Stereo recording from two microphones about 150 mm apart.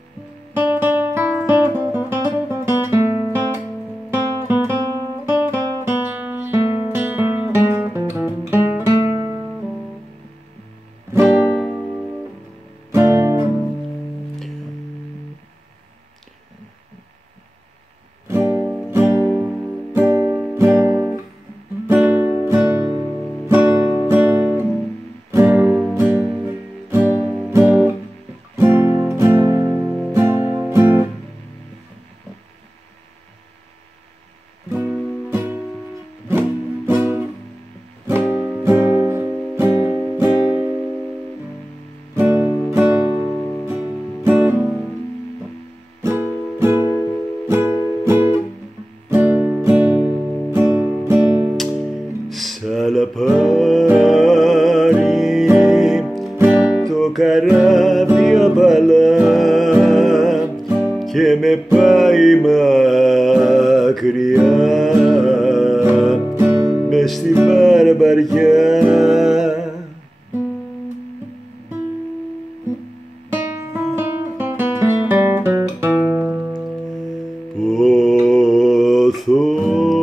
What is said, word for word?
Σαλαπάρι το καράβι αμπαλά και με πάει μακριά μες στη βαρβαριά. Ποθώ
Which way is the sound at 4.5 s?
15° right (ahead or behind).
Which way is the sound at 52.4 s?
Centre (ahead or behind).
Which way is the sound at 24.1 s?
15° right (ahead or behind).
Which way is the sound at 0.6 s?
15° right (ahead or behind).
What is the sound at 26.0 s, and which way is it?
Music, 15° right (ahead or behind).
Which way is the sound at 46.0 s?
15° right (ahead or behind).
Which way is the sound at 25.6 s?
Centre (ahead or behind).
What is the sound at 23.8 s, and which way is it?
Music, 5° right (ahead or behind).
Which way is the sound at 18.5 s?
5° right (ahead or behind).